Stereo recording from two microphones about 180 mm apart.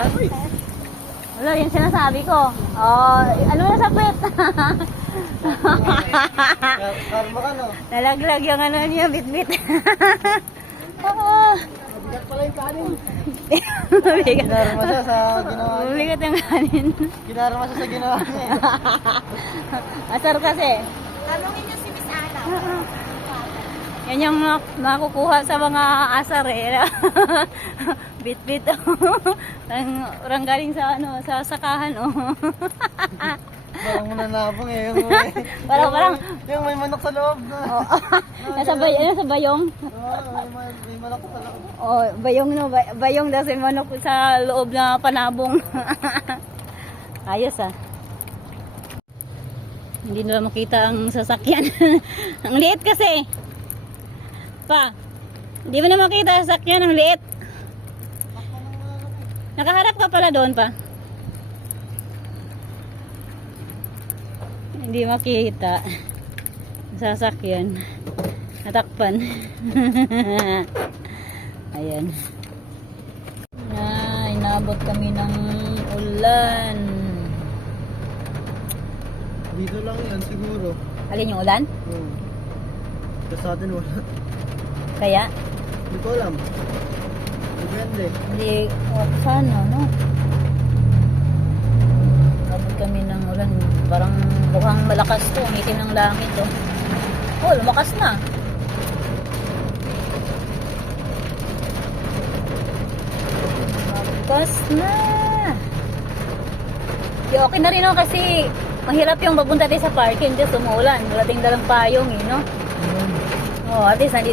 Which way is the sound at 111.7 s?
10° right (ahead or behind).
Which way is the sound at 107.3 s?
15° right (ahead or behind).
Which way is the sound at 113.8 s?
10° right (ahead or behind).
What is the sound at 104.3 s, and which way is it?
Speech, 15° right (ahead or behind).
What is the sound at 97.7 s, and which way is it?
Speech, 20° right (ahead or behind).